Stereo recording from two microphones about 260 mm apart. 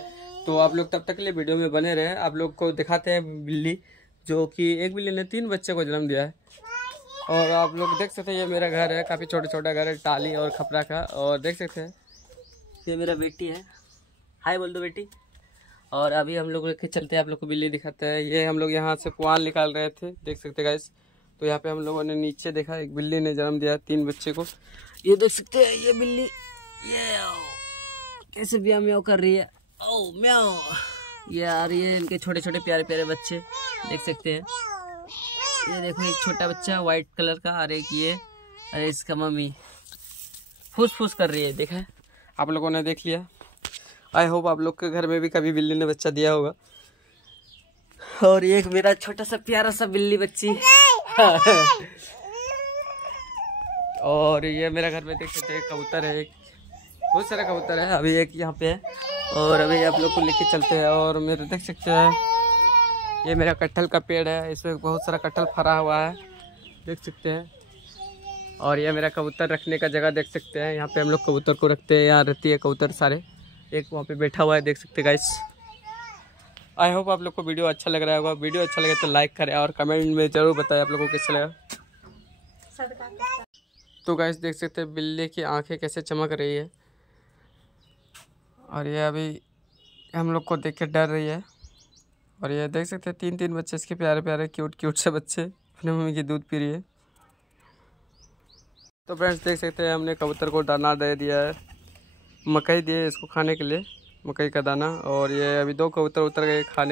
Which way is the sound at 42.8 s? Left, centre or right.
Centre.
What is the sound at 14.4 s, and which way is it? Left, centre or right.
Speech, centre.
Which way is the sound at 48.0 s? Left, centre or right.
Centre.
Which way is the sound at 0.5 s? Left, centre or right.
Centre.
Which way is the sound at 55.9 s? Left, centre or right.
Centre.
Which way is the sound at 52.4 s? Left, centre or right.
Right.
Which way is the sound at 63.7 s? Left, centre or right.
Centre.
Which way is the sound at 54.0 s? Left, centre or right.
Centre.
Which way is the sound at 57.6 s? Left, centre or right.
Centre.